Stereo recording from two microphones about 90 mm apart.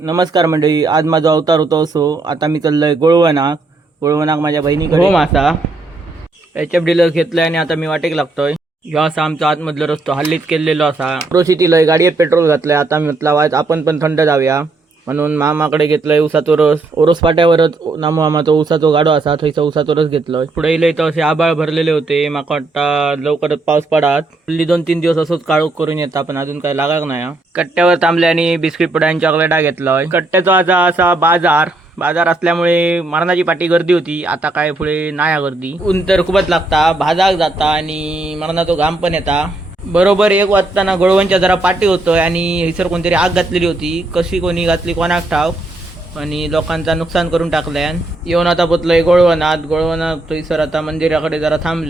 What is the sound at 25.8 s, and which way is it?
A man's voice, 40° right (ahead or behind).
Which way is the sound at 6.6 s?
Centre (ahead or behind).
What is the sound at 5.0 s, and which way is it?
A man's voice, centre (ahead or behind).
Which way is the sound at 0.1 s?
40° right (ahead or behind).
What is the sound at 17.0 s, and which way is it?
Speech, 55° right (ahead or behind).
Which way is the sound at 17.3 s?
60° right (ahead or behind).